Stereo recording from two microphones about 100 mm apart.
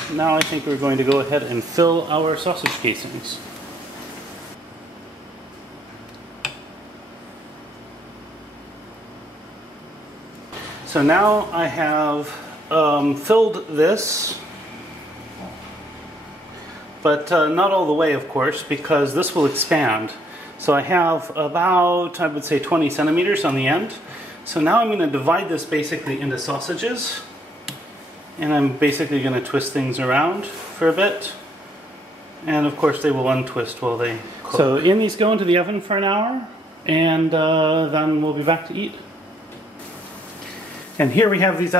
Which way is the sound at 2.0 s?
55° right (ahead or behind).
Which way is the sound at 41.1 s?
30° left (ahead or behind).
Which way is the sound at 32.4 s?
15° right (ahead or behind).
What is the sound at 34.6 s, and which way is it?
Speech, 45° right (ahead or behind).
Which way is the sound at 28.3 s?
20° right (ahead or behind).